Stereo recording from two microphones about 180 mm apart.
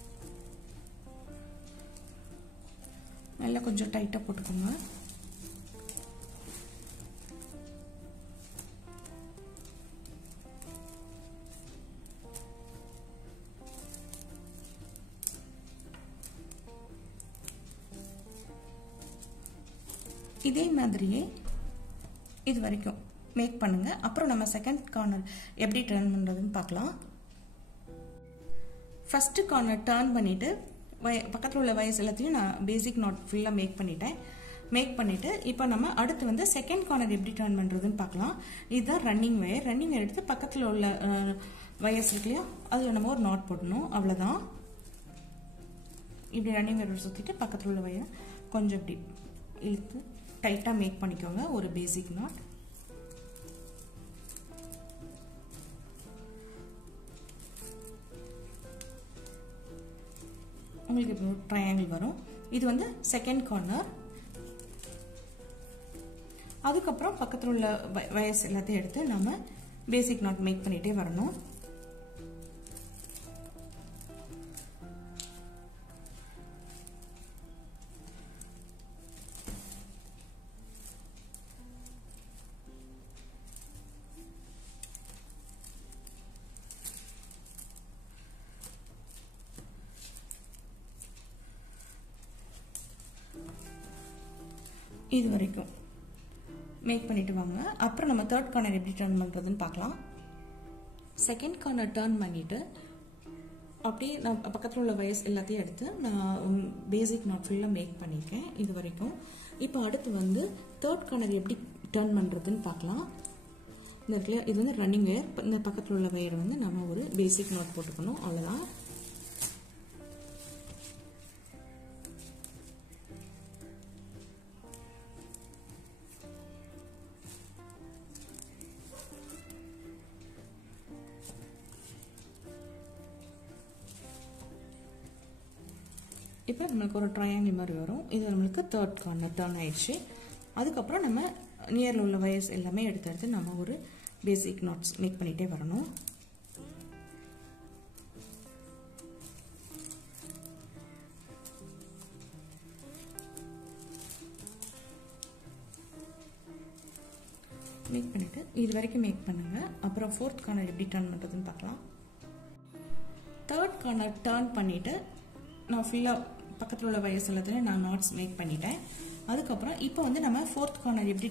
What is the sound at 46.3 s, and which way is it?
A woman's voice, 45° left (ahead or behind).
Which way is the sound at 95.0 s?
35° left (ahead or behind).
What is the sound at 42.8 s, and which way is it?
A woman's voice, 45° left (ahead or behind).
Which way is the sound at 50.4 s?
45° left (ahead or behind).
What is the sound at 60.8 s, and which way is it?
A woman's voice, 45° left (ahead or behind).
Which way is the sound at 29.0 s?
55° left (ahead or behind).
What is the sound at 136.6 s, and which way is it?
A woman's voice, 35° left (ahead or behind).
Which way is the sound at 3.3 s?
45° left (ahead or behind).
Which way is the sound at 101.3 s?
30° left (ahead or behind).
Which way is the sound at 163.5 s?
40° left (ahead or behind).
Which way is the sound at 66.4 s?
45° left (ahead or behind).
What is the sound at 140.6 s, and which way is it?
Speech, 40° left (ahead or behind).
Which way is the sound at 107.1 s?
40° left (ahead or behind).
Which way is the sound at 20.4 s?
50° left (ahead or behind).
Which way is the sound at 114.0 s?
25° left (ahead or behind).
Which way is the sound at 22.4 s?
45° left (ahead or behind).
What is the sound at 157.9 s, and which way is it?
A woman's voice, 45° left (ahead or behind).